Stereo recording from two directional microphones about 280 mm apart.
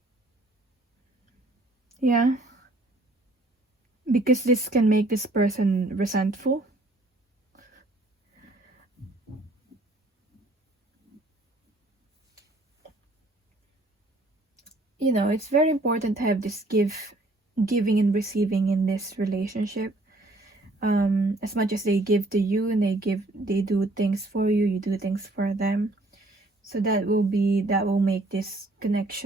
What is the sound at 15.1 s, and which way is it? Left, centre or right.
Speech, right.